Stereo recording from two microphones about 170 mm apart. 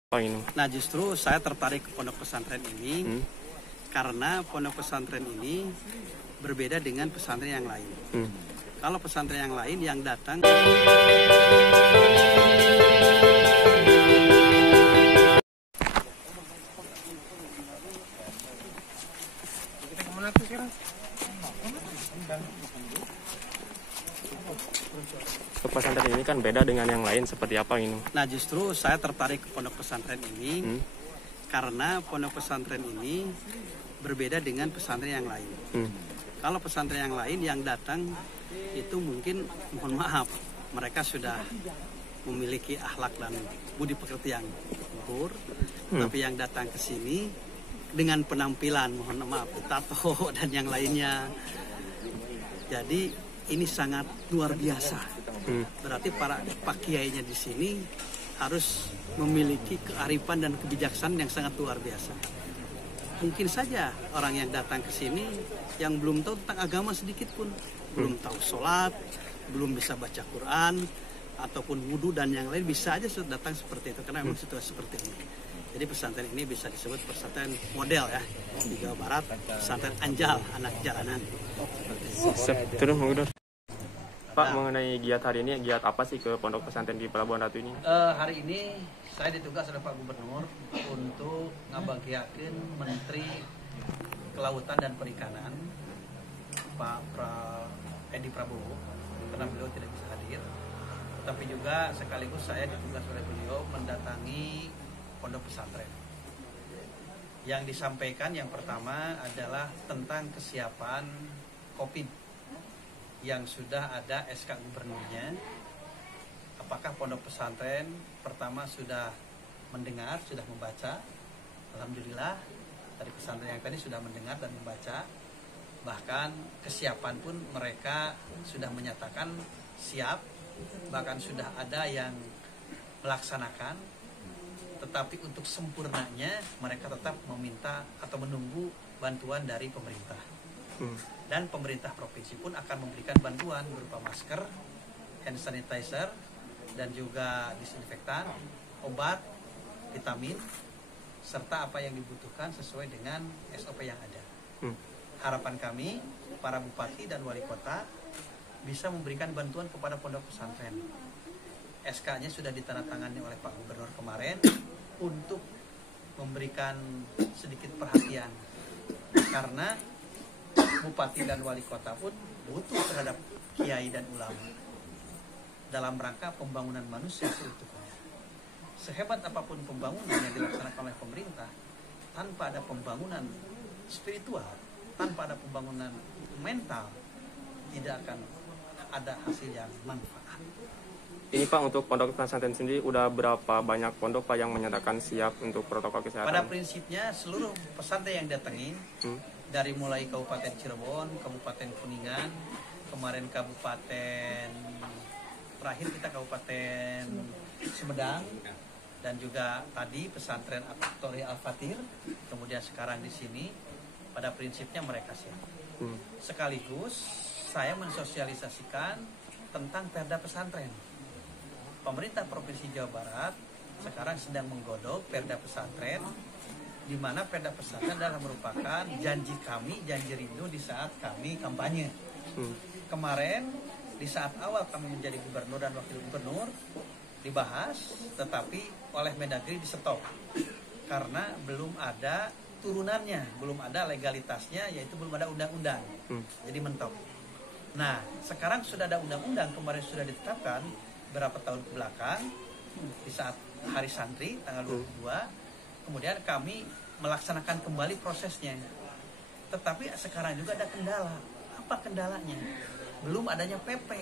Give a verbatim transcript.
Oh, ini. Nah justru saya tertarik ke pondok pesantren ini hmm. karena pondok pesantren ini berbeda dengan pesantren yang lain. Hmm. Kalau pesantren yang lain yang datang kita kemana tuh sekarang? Pesantren ini kan beda dengan yang lain, seperti apa ini? Nah justru saya tertarik ke pondok pesantren ini hmm. karena pondok pesantren ini berbeda dengan pesantren yang lain. Hmm. Kalau pesantren yang lain yang datang itu mungkin mohon maaf mereka sudah memiliki akhlak dan budi pekerti yang luhur, hmm. tapi yang datang ke sini dengan penampilan mohon maaf tato dan yang lainnya. Jadi ini sangat luar biasa. Hmm. Berarti para pak kiainya di sini harus memiliki kearifan dan kebijaksanaan yang sangat luar biasa. Mungkin saja orang yang datang ke sini yang belum tahu tentang agama sedikit pun, hmm. belum tahu sholat, belum bisa baca Quran, ataupun wudhu dan yang lain bisa aja datang seperti itu karena memang hmm. situasi seperti ini. Jadi pesantren ini bisa disebut pesantren model ya di Jawa Barat, pesantren Anjal, anak jalanan. Terus mengudur. Pak, nah, mengenai giat hari ini, giat apa sih ke pondok pesantren di Pelabuhan Ratu ini? Uh, hari ini saya ditugas oleh Pak Gubernur untuk ngabagiakeun Menteri Kelautan dan Perikanan Pak pra, Edi Prabowo karena beliau tidak bisa hadir. Tapi juga sekaligus saya ditugas oleh beliau mendatangi pondok pesantren. Yang disampaikan yang pertama adalah tentang kesiapan COVID yang sudah ada S K gubernurnya. Apakah pondok pesantren pertama sudah mendengar, sudah membaca? Alhamdulillah dari pesantren yang tadi sudah mendengar dan membaca. Bahkan kesiapan pun mereka sudah menyatakan siap, bahkan sudah ada yang melaksanakan. Tetapi untuk sempurnanya mereka tetap meminta atau menunggu bantuan dari pemerintah. Hmm. Dan pemerintah provinsi pun akan memberikan bantuan berupa masker, hand sanitizer, dan juga disinfektan, obat, vitamin, serta apa yang dibutuhkan sesuai dengan S O P yang ada. Hmm. Harapan kami, para bupati dan wali kota bisa memberikan bantuan kepada pondok pesantren. S K-nya sudah ditandatangani oleh Pak Gubernur kemarin untuk memberikan sedikit perhatian karena bupati dan wali kota pun butuh terhadap kiai dan ulama dalam rangka pembangunan manusia seutuhnya. Sehebat apapun pembangunan yang dilaksanakan oleh pemerintah, tanpa ada pembangunan spiritual, tanpa ada pembangunan mental, tidak akan ada hasil yang manfaat. Ini Pak, untuk pondok pesantren sendiri udah berapa banyak pondok Pak yang menyatakan siap untuk protokol kesehatan? Pada prinsipnya seluruh pesantren yang datengin hmm? dari mulai Kabupaten Cirebon, Kabupaten Kuningan, kemarin Kabupaten terakhir kita Kabupaten Sumedang, dan juga tadi pesantren Tori Al-Fatir, kemudian sekarang di sini, pada prinsipnya mereka siap. Hmm. Sekaligus saya mensosialisasikan tentang perda pesantren. Pemerintah Provinsi Jawa Barat sekarang sedang menggodok perda pesantren, di mana perda pesantren adalah merupakan janji kami, janji rindu di saat kami kampanye. Hmm. Kemarin di saat awal kami menjadi gubernur dan wakil gubernur dibahas, tetapi oleh Mendagri di stop karena belum ada turunannya, belum ada legalitasnya, yaitu belum ada undang-undang. Hmm. Jadi mentok. Nah, sekarang sudah ada undang-undang, kemarin sudah ditetapkan berapa tahun ke belakang di saat Hari Santri tanggal dua puluh dua. Kemudian kami melaksanakan kembali prosesnya. Tetapi sekarang juga ada kendala. Apa kendalanya? Belum adanya P P.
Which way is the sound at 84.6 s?
15° left (ahead or behind).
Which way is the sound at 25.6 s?
15° left (ahead or behind).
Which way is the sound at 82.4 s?
Centre (ahead or behind).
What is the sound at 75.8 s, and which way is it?
Speech, centre (ahead or behind).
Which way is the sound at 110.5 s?
Centre (ahead or behind).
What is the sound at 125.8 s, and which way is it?
Speech, 5° right (ahead or behind).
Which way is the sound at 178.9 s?
5° right (ahead or behind).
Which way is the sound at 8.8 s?
Centre (ahead or behind).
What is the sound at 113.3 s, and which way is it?
Speech, 5° right (ahead or behind).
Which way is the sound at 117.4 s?
10° right (ahead or behind).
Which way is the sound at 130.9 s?
5° right (ahead or behind).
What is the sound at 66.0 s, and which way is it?
Speech, centre (ahead or behind).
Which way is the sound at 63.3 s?
Centre (ahead or behind).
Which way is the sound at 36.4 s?
Centre (ahead or behind).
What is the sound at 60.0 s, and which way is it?
A man's voice, centre (ahead or behind).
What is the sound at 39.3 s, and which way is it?
Speech, centre (ahead or behind).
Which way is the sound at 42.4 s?
Centre (ahead or behind).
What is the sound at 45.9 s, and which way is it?
A man's voice, centre (ahead or behind).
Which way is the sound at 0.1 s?
Centre (ahead or behind).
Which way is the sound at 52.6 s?
Centre (ahead or behind).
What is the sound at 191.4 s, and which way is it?
Speech, 10° left (ahead or behind).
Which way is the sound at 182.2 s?
5° right (ahead or behind).